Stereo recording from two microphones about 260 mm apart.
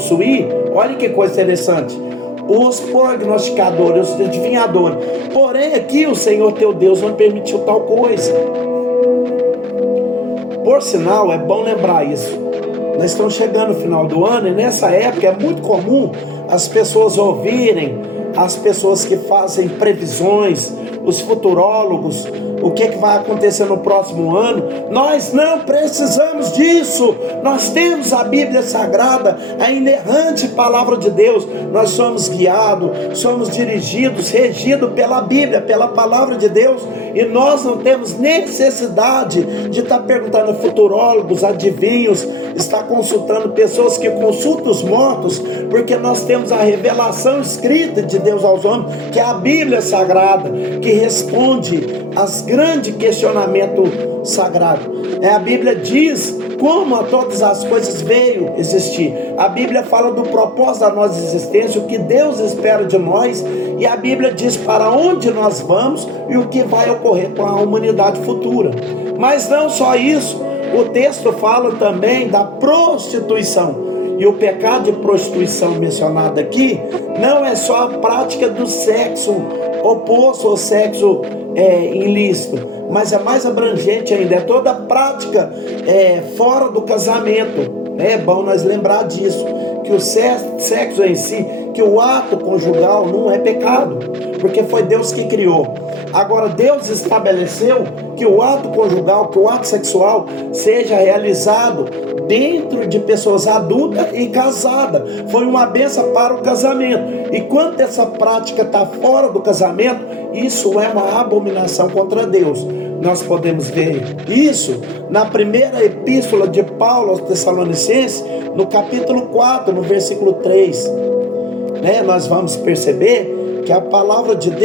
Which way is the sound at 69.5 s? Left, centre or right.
Centre.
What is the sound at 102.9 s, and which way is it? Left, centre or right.
Speech, centre.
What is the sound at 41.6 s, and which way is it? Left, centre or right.
Speech, centre.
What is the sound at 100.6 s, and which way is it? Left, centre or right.
Speech, centre.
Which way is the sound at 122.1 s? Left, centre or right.
Centre.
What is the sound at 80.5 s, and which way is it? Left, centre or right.
Speech, centre.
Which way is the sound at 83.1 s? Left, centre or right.
Centre.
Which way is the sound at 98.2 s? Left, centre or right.
Centre.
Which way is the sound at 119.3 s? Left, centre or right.
Centre.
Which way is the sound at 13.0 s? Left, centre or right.
Centre.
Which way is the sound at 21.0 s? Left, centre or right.
Centre.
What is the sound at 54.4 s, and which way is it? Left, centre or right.
Speech, centre.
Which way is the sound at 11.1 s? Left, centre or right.
Centre.